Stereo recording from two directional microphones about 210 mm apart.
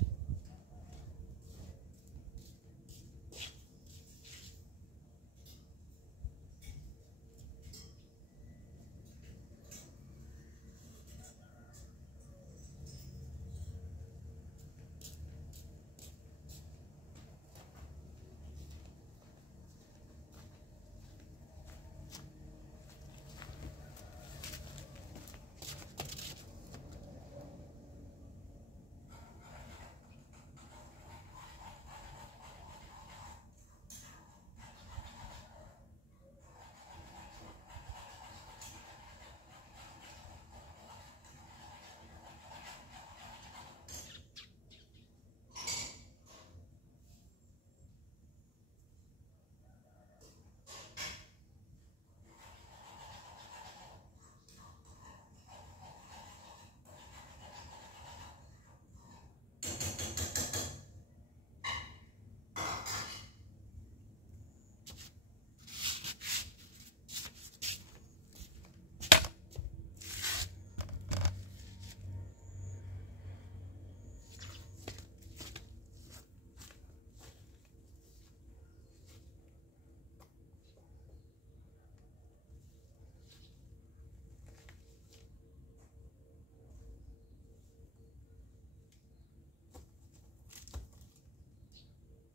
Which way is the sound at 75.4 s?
15° right (ahead or behind).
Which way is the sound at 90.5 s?
10° right (ahead or behind).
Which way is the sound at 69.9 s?
15° right (ahead or behind).